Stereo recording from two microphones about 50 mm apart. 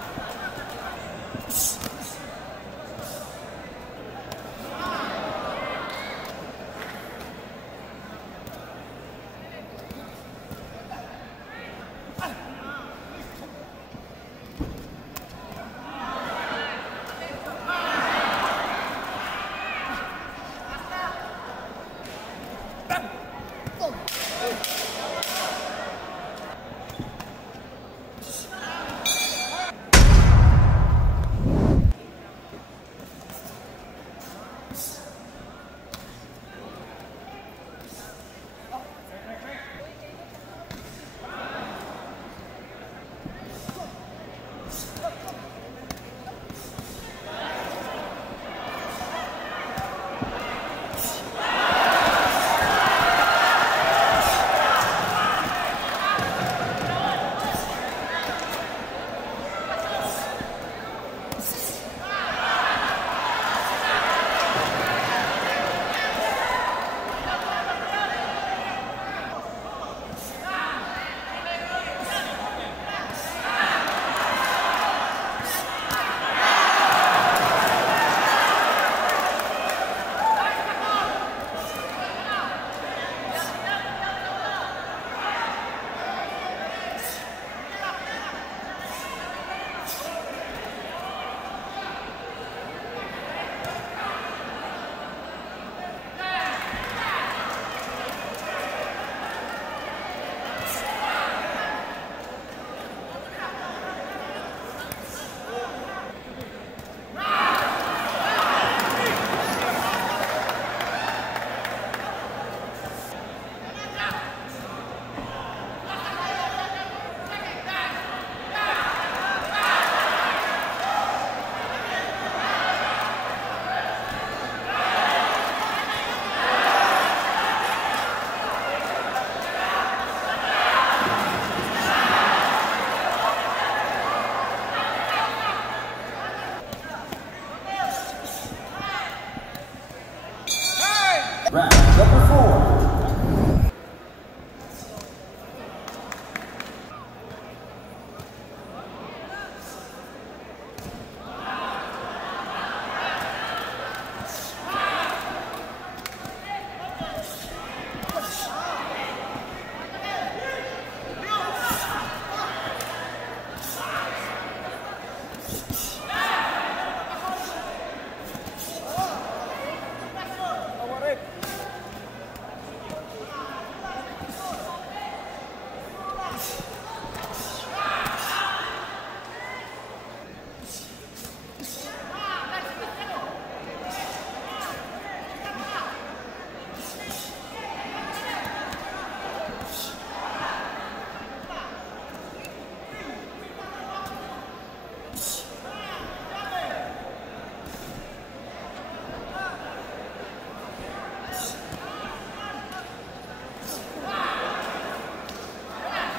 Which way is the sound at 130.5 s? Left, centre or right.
Left.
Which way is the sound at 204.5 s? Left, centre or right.
Centre.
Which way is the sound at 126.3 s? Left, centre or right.
Centre.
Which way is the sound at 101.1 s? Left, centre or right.
Centre.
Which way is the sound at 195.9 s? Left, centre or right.
Centre.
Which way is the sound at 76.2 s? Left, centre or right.
Left.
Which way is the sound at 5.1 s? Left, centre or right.
Left.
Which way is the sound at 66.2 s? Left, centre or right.
Left.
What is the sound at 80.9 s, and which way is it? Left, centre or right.
Basketball bounce, centre.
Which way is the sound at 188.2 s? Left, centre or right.
Centre.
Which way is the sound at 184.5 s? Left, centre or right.
Centre.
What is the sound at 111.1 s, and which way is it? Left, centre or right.
Applause, centre.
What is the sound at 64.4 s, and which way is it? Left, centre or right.
Basketball bounce, left.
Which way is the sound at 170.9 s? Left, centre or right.
Left.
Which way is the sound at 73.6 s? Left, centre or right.
Centre.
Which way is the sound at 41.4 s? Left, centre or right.
Left.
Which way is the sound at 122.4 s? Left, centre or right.
Left.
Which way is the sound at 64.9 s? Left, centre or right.
Centre.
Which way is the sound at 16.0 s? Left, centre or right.
Centre.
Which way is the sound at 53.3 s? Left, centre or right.
Left.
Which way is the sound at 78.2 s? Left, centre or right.
Left.